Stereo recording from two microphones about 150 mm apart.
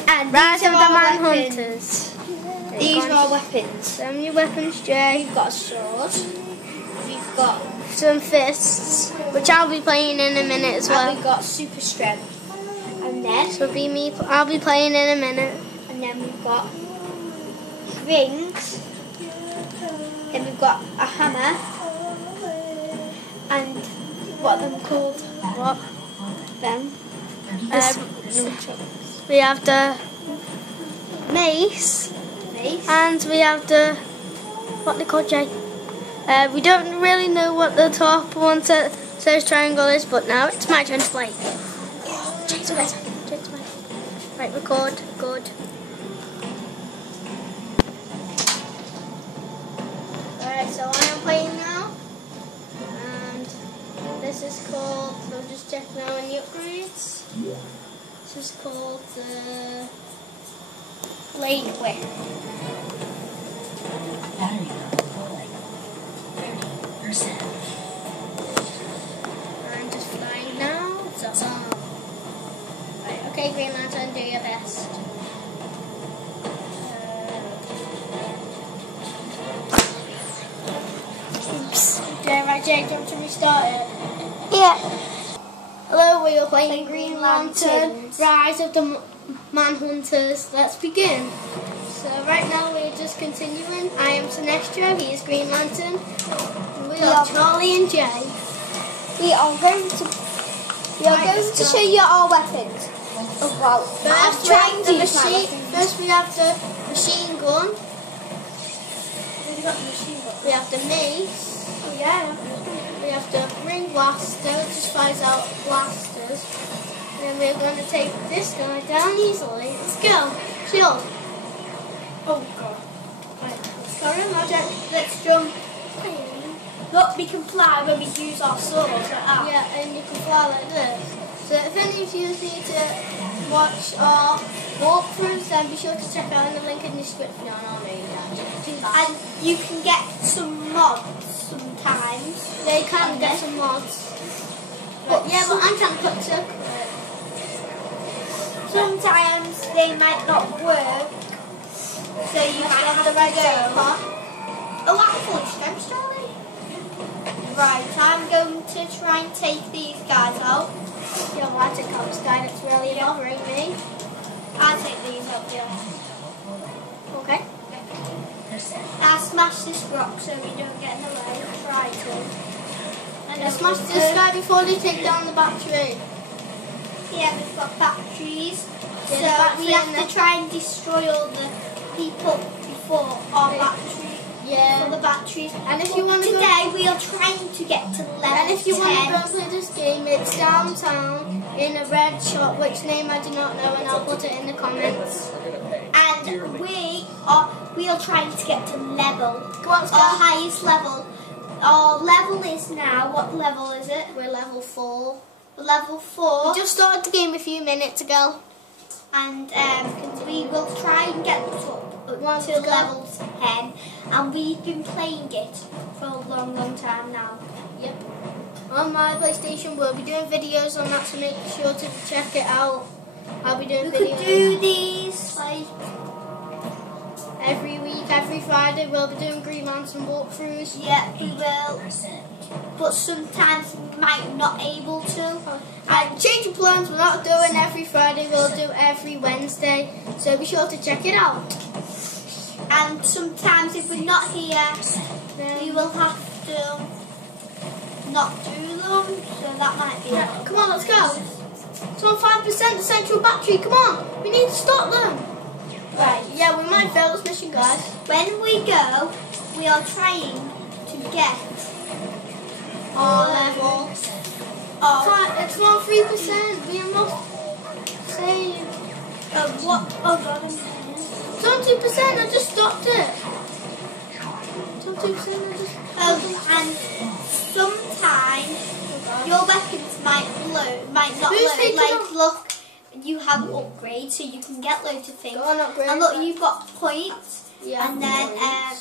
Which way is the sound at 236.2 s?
65° left (ahead or behind).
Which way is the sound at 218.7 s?
65° left (ahead or behind).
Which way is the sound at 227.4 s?
65° left (ahead or behind).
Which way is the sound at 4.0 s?
10° left (ahead or behind).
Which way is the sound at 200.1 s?
50° left (ahead or behind).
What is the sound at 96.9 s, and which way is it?
Music, 65° left (ahead or behind).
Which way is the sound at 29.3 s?
Centre (ahead or behind).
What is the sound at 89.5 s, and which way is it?
A woman's voice, 65° left (ahead or behind).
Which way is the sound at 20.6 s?
55° right (ahead or behind).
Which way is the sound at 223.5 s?
65° left (ahead or behind).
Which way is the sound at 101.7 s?
25° left (ahead or behind).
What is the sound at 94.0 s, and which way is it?
Music, 65° left (ahead or behind).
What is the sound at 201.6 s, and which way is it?
A woman's voice, 50° left (ahead or behind).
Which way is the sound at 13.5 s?
Centre (ahead or behind).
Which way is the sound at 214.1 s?
55° left (ahead or behind).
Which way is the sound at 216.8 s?
45° left (ahead or behind).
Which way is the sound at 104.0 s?
65° left (ahead or behind).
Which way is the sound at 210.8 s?
45° left (ahead or behind).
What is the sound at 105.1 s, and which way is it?
A woman's voice, 65° left (ahead or behind).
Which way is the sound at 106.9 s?
65° left (ahead or behind).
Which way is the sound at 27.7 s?
5° right (ahead or behind).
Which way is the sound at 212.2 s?
60° left (ahead or behind).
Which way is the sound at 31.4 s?
5° right (ahead or behind).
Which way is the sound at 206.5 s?
60° left (ahead or behind).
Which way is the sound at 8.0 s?
5° left (ahead or behind).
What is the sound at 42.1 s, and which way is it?
Music, centre (ahead or behind).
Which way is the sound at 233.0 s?
45° left (ahead or behind).